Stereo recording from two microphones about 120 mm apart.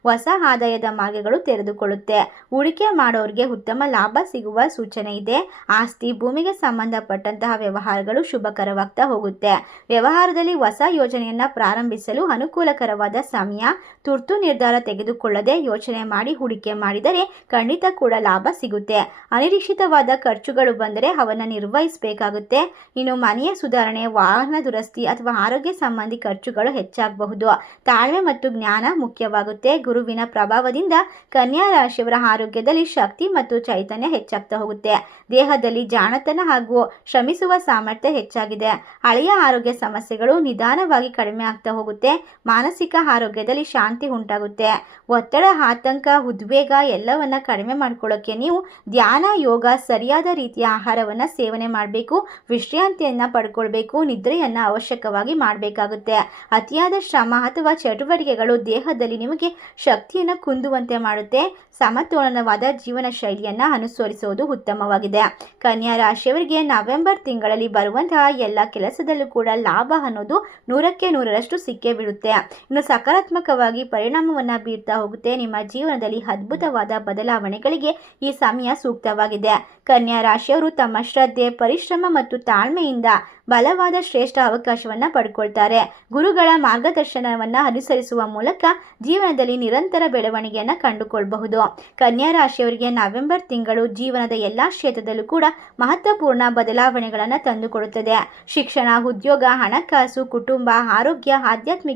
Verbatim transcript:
ಹೊಸ ಆದಾಯದ ಮಾರ್ಗಗಳು ತೆರೆದುಕೊಳ್ಳುತ್ತೆ. ಹೂಡಿಕೆ ಮಾಡೋರಿಗೆ ಉತ್ತಮ ಲಾಭ ಸಿಗುವ ಸೂಚನೆ ಇದೆ. ಆಸ್ತಿ ಭೂಮಿಗೆ ಸಂಬಂಧಪಟ್ಟಂತಹ ವ್ಯವಹಾರಗಳು ಶುಭಕರವಾಗ್ತಾ ಹೋಗುತ್ತೆ. ವ್ಯವಹಾರದಲ್ಲಿ ಹೊಸ ಯೋಜನೆಯನ್ನ ಪ್ರಾರಂಭಿಸಲು ಅನುಕೂಲಕರವಾದ ಸಮಯ. ತುರ್ತು ನಿರ್ಧಾರ ತೆಗೆದುಕೊಳ್ಳದೆ ಯೋಚನೆ ಮಾಡಿ ಹೂಡಿಕೆ ಮಾಡಿದರೆ ಖಂಡಿತ ಕೂಡ ಲಾಭ ಸಿಗುತ್ತೆ. ಅನಿರೀಕ್ಷಿತವಾದ ಖರ್ಚುಗಳು ಬಂದರೆ ಅವನ್ನ ನಿರ್ವಹಿಸಬೇಕಾಗುತ್ತೆ. ಇನ್ನು ಮನೆಯ ಸುಧಾರಣೆ, ವಾಹನ ದುರಸ್ತಿ ಅಥವಾ ಆರೋಗ್ಯ ಸಂಬಂಧಿ ಖರ್ಚುಗಳು ಹೆಚ್ಚಾಗಬಹುದು. ತಾಳ್ಮೆ ಮತ್ತು ಜ್ಞಾನ ಮುಖ್ಯವಾಗುತ್ತೆ. ಗುರುವಿನ ಪ್ರಭಾವದಿಂದ ಕನ್ಯಾ ರಾಶಿಯವರ ಆರೋಗ್ಯದಲ್ಲಿ ಶಕ್ತಿ ಮತ್ತು ಚೈತನ್ಯ ಹೆಚ್ಚಾಗ್ತಾ ಹೋಗುತ್ತೆ. ದೇಹದಲ್ಲಿ ಜಾಣತನ ಹಾಗೂ ಶ್ರಮಿಸುವ ಸಾಮರ್ಥ್ಯ ಹೆಚ್ಚಾಗಿದೆ. ಹಳೆಯ ಆರೋಗ್ಯ ಸಮಸ್ಯೆಗಳು ನಿಧಾನವಾಗಿ ಕಡಿಮೆ ಆಗ್ತಾ ಹೋಗುತ್ತೆ. ಮಾನಸಿಕ ಆರೋಗ್ಯದಲ್ಲಿ ಶಾಂತಿ ಉಂಟಾಗುತ್ತೆ. ಒತ್ತಡ, ಆತಂಕ, ಉದ್ವೇಗ ಎಲ್ಲವನ್ನ ಕಡಿಮೆ ಮಾಡ್ಕೊಳ್ಳೋಕೆ ನೀವು ಧ್ಯಾನ, ಯೋಗ, ಸರಿಯಾದ ರೀತಿಯ ಆಹಾರವನ್ನ ಸೇವನೆ ಮಾಡಬೇಕು. ವಿಶ್ರಾಂತಿಯನ್ನ ಪಡ್ಕೊಳ್ಬೇಕು. ನಿದ್ರೆಯನ್ನ ಅವಶ್ಯಕವಾಗಿ ಮಾಡಬೇಕಾಗುತ್ತೆ. ಅತಿಯಾದ ಶ್ರಮ ಅಥವಾ ಚಟುವಟಿಕೆಗಳು ದೇಹದಲ್ಲಿ ನಿಮಗೆ ಶಕ್ತಿಯನ್ನು ಕುಂದುವಂತೆ ಮಾಡುತ್ತೆ. ಸಮತೋಲನವಾದ ಜೀವನ ಶೈಲಿಯನ್ನ ಅನುಸರಿಸುವುದು ಉತ್ತಮವಾಗಿದೆ. ಕನ್ಯಾ ರಾಶಿಯವರಿಗೆ ನವೆಂಬರ್ ತಿಂಗಳಲ್ಲಿ ಬರುವಂತಹ ಎಲ್ಲ ಕೆಲಸದಲ್ಲೂ ಕೂಡ ಲಾಭ ಅನ್ನೋದು ನೂರಕ್ಕೆ ನೂರರಷ್ಟು ಸಿಕ್ಕೇ ಬೀಳುತ್ತೆ. ಇನ್ನು ಸಕಾರಾತ್ಮಕವಾಗಿ ಪರಿಣಾಮವನ್ನ ಬೀರ್ತಾ ಹೋಗುತ್ತೆ. ನಿಮ್ಮ ಜೀವನದಲ್ಲಿ ಅದ್ಭುತವಾದ ಬದಲಾವಣೆಗಳಿಗೆ ಈ ಸಮಯ ಸೂಕ್ತವಾಗಿದೆ. ಕನ್ಯಾ ರಾಶಿಯವರು ತಮ್ಮ ಶ್ರದ್ಧೆ, ಪರಿಶ್ರಮ ಮತ್ತು ತಾಳ್ಮೆಯಿಂದ ಬಲವಾದ ಶ್ರೇಷ್ಠ ಅವಕಾಶವನ್ನ ಪಡ್ಕೊಳ್ತಾರೆ. ಗುರುಗಳ ಮಾರ್ಗದರ್ಶನವನ್ನ ಅನುಸರಿಸುವ ಮೂಲಕ ಜೀವನದಲ್ಲಿ ನಿರಂತರ ಬೆಳವಣಿಗೆಯನ್ನ ಕಂಡುಕೊಳ್ಳಬಹುದು. ಕನ್ಯಾ ರಾಶಿಯವರಿಗೆ ನವೆಂಬರ್ ತಿಂಗಳು ಜೀವನದ ಎಲ್ಲಾ ಕ್ಷೇತ್ರದಲ್ಲೂ ಕೂಡ ಮಹತ್ವಪೂರ್ಣ ಬದಲಾವಣೆಗಳನ್ನು ತಂದುಕೊಡುತ್ತದೆ. ಶಿಕ್ಷಣ, ಉದ್ಯೋಗ, ಹಣಕಾಸು, ಕುಟುಂಬ, ಆರೋಗ್ಯ, ಆಧ್ಯಾತ್ಮಿಕ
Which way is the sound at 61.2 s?
25° left (ahead or behind).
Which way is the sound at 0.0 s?
25° left (ahead or behind).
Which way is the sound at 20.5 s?
25° left (ahead or behind).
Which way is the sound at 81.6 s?
20° left (ahead or behind).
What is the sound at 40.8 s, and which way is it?
Speech, 25° left (ahead or behind).